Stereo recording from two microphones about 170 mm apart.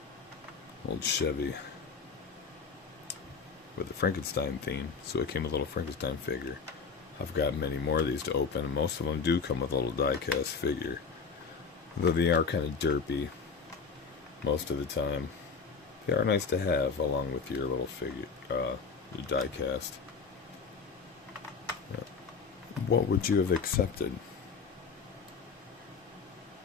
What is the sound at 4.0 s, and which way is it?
Speech, 70° left (ahead or behind).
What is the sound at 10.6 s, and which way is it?
Speech, 80° left.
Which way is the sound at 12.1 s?
85° left.